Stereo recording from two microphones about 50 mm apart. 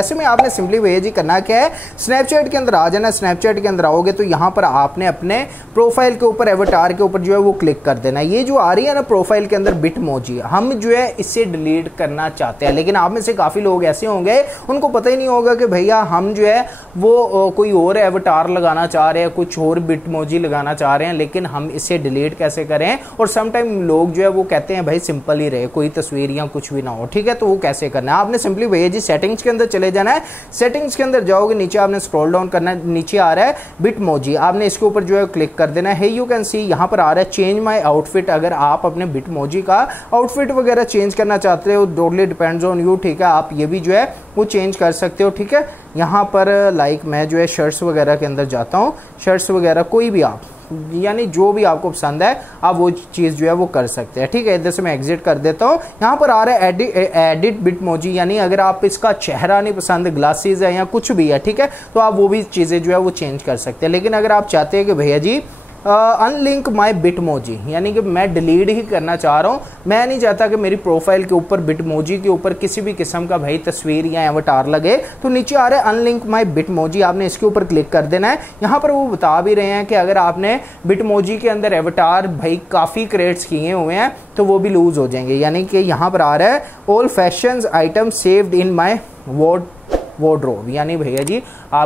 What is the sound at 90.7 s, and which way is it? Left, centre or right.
Speech, left.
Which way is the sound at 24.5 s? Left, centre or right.
Left.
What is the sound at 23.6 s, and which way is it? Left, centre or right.
A man's voice, left.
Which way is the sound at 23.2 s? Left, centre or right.
Left.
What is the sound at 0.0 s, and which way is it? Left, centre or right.
Speech, left.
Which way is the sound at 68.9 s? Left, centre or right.
Left.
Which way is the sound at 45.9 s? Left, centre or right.
Left.